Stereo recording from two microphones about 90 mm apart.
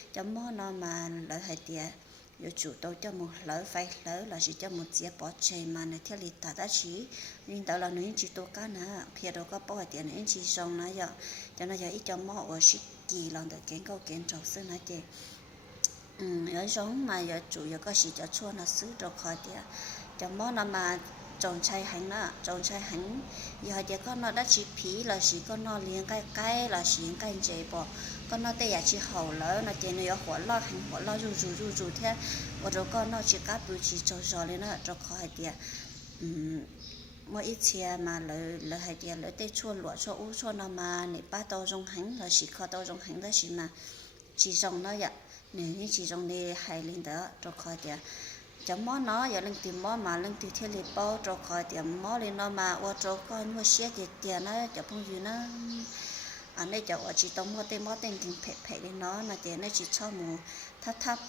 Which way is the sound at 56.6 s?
35° right (ahead or behind).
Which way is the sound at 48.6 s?
35° right (ahead or behind).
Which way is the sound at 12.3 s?
15° right (ahead or behind).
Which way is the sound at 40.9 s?
45° right (ahead or behind).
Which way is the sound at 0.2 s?
25° right (ahead or behind).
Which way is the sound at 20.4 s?
35° right (ahead or behind).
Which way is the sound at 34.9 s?
45° right (ahead or behind).